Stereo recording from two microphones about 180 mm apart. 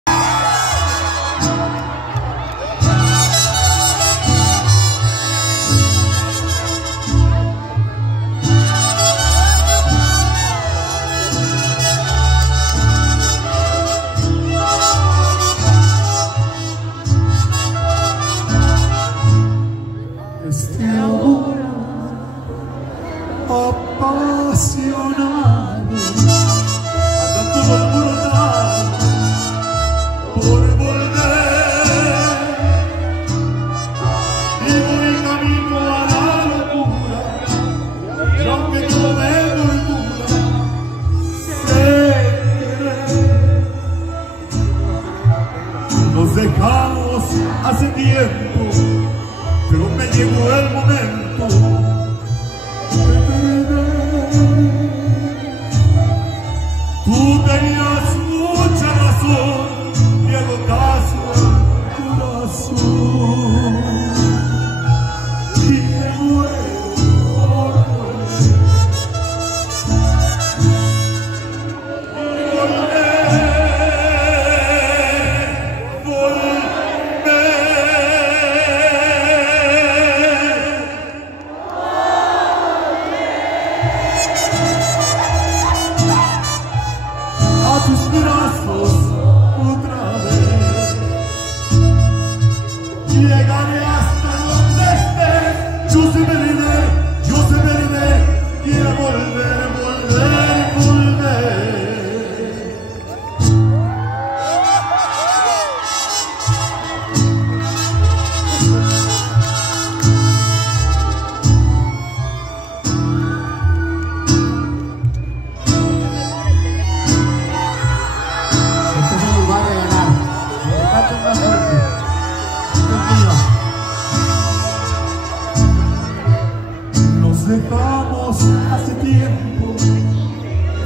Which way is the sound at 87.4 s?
35° right (ahead or behind).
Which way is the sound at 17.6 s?
25° right (ahead or behind).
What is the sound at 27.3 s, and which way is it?
Music, 25° right (ahead or behind).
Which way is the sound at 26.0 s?
20° right (ahead or behind).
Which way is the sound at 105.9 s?
25° right (ahead or behind).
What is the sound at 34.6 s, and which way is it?
Music, 25° right (ahead or behind).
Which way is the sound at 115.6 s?
25° right (ahead or behind).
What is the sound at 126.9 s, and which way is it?
Music, 20° right (ahead or behind).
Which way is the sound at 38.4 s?
25° right (ahead or behind).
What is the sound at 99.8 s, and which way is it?
Music, 25° right (ahead or behind).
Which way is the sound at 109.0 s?
25° right (ahead or behind).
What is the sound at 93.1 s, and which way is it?
Music, 25° right (ahead or behind).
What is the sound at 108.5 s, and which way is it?
Music, 25° right (ahead or behind).